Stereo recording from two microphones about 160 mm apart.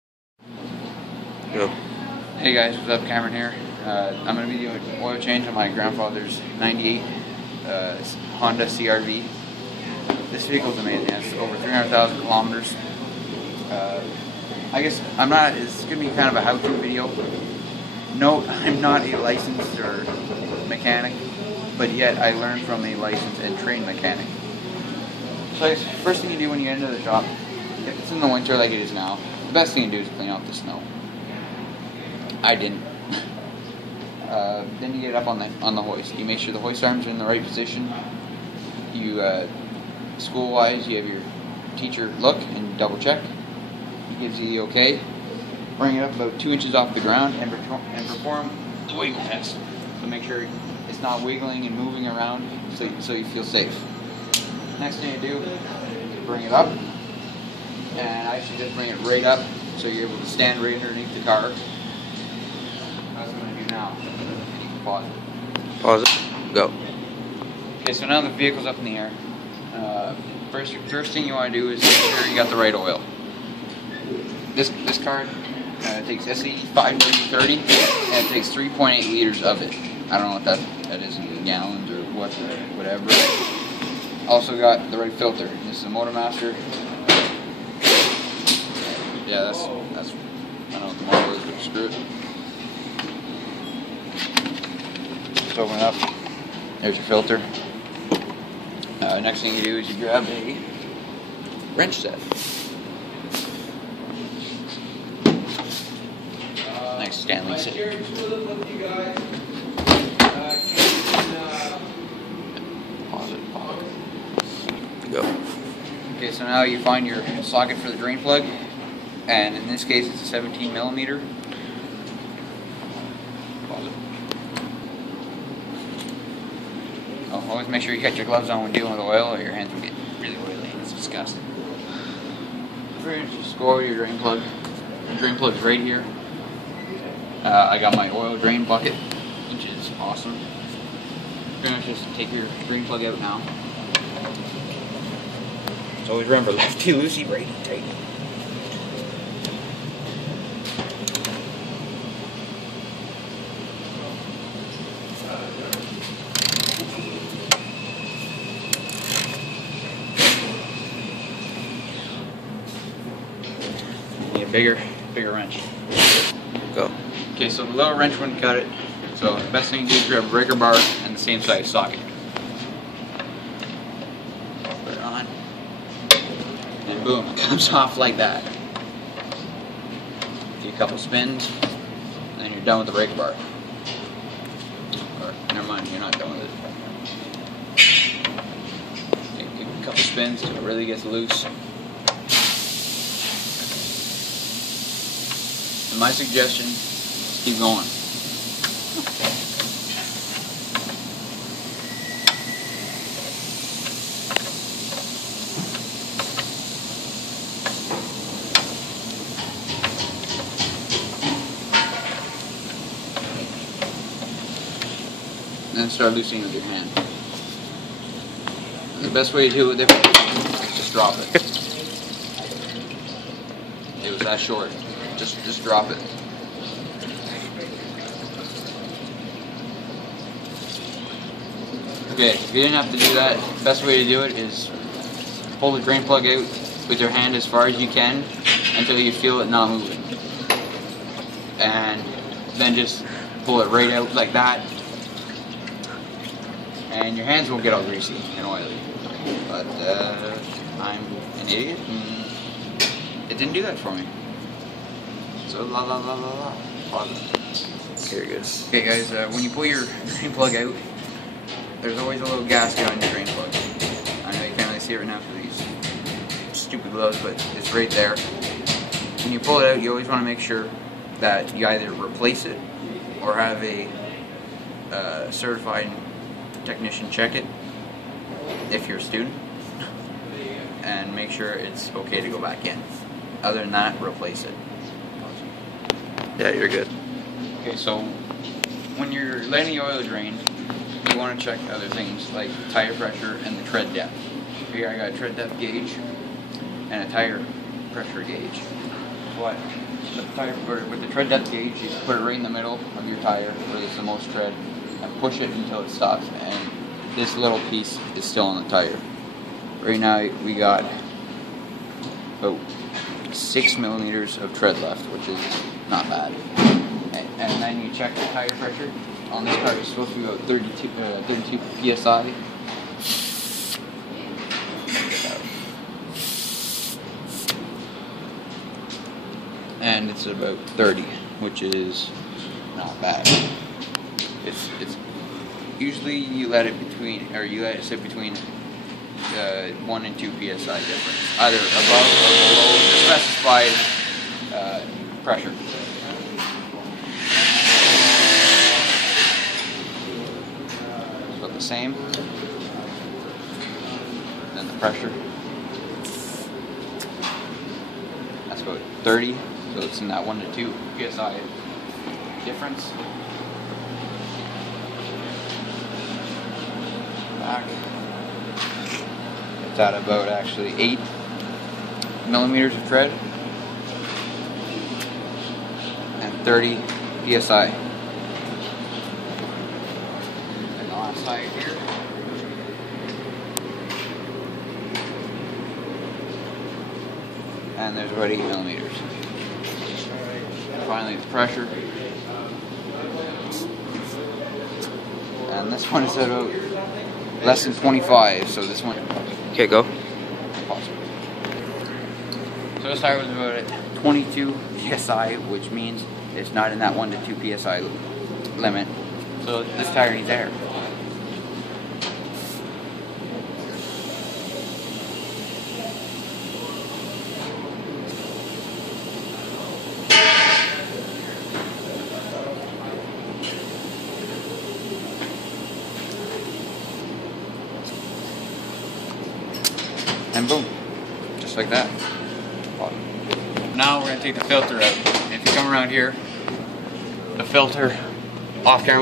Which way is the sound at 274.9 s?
15° right (ahead or behind).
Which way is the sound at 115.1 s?
Centre (ahead or behind).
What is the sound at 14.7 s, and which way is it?
Speech, 15° right (ahead or behind).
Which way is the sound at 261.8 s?
15° right (ahead or behind).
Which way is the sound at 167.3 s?
10° right (ahead or behind).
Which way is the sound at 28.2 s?
25° right (ahead or behind).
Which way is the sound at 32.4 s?
30° right (ahead or behind).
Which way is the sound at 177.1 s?
40° right (ahead or behind).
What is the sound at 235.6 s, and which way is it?
Speech, 25° right (ahead or behind).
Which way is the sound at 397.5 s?
5° left (ahead or behind).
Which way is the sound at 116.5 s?
Centre (ahead or behind).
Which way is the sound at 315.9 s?
30° right (ahead or behind).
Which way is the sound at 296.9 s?
10° right (ahead or behind).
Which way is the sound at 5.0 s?
10° right (ahead or behind).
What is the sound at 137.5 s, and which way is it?
Speech, 35° right (ahead or behind).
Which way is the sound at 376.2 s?
15° left (ahead or behind).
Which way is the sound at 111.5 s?
5° right (ahead or behind).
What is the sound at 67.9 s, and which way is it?
Speech, 10° right (ahead or behind).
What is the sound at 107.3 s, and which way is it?
Speech, 10° left (ahead or behind).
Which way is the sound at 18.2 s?
15° right (ahead or behind).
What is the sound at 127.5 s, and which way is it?
Speech, centre (ahead or behind).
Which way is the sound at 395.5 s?
15° left (ahead or behind).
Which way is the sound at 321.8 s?
35° right (ahead or behind).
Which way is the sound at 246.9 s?
20° right (ahead or behind).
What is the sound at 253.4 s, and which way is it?
Speech, 15° right (ahead or behind).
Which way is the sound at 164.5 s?
55° right (ahead or behind).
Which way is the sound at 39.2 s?
30° right (ahead or behind).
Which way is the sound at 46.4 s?
35° right (ahead or behind).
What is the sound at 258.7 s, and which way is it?
Speech, 15° right (ahead or behind).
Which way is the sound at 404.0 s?
15° left (ahead or behind).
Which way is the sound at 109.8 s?
15° left (ahead or behind).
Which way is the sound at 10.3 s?
15° right (ahead or behind).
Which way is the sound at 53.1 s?
30° right (ahead or behind).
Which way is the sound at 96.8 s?
25° right (ahead or behind).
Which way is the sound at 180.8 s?
30° right (ahead or behind).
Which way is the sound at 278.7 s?
15° right (ahead or behind).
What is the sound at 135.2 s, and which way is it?
Speech, 30° right (ahead or behind).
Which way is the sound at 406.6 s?
10° left (ahead or behind).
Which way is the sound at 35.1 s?
25° right (ahead or behind).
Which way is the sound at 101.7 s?
80° right.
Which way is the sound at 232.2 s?
30° right (ahead or behind).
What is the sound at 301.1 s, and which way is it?
Speech, 15° right (ahead or behind).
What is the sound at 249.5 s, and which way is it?
Speech, 25° right (ahead or behind).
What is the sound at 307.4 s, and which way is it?
Speech, 30° right (ahead or behind).